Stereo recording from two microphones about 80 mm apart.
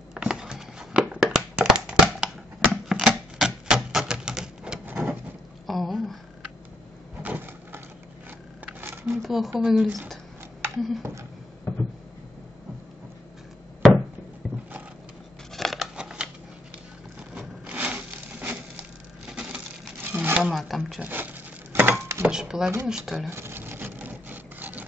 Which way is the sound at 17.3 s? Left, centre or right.
Centre.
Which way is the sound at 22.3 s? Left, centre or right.
Centre.